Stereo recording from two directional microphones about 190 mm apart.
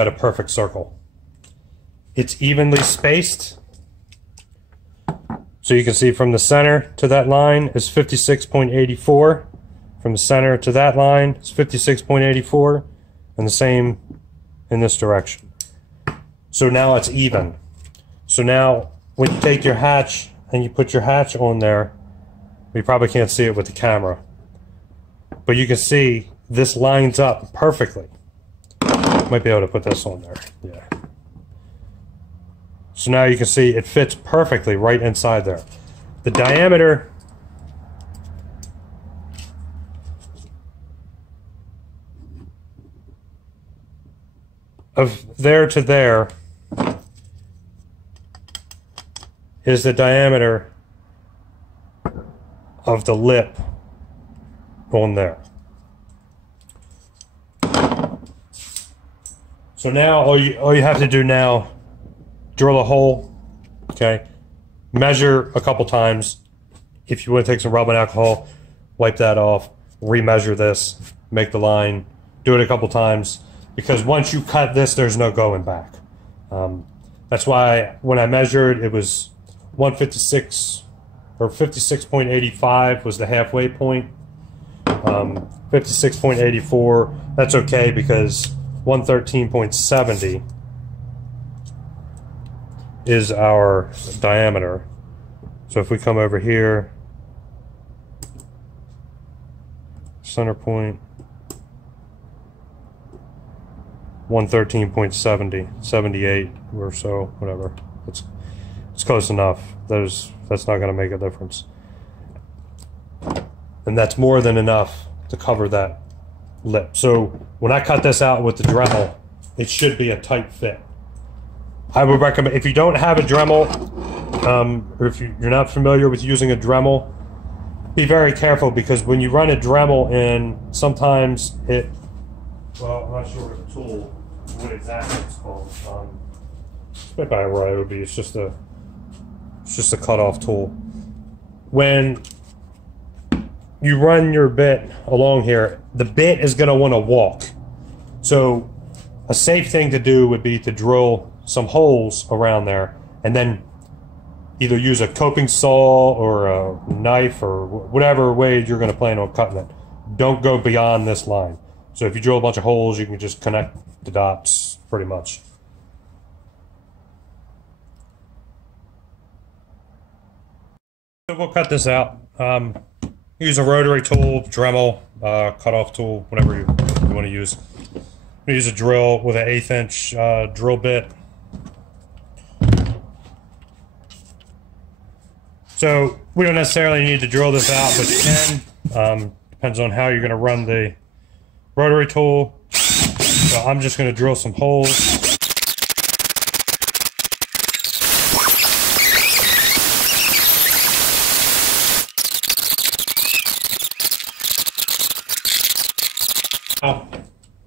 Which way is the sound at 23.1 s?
10° left (ahead or behind).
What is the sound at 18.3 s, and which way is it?
Speech, 10° left (ahead or behind).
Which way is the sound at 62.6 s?
15° left (ahead or behind).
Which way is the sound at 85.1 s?
20° left (ahead or behind).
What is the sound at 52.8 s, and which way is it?
Speech, 15° left (ahead or behind).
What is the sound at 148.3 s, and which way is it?
Speech, 25° left (ahead or behind).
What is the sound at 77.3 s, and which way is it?
Speech, 25° left (ahead or behind).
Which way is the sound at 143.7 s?
15° left (ahead or behind).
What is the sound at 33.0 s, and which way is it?
Speech, 10° left (ahead or behind).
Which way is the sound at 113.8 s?
20° left (ahead or behind).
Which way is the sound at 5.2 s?
10° left (ahead or behind).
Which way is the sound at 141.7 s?
25° left (ahead or behind).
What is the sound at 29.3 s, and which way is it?
Speech, 15° left (ahead or behind).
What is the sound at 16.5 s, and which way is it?
Speech, 20° left (ahead or behind).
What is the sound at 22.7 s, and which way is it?
A man's voice, 5° left (ahead or behind).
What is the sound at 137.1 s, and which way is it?
Speech, 30° left (ahead or behind).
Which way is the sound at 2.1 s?
25° left (ahead or behind).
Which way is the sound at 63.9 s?
10° left (ahead or behind).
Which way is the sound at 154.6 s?
25° left (ahead or behind).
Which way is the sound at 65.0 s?
10° left (ahead or behind).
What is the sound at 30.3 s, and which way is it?
Speech, centre (ahead or behind).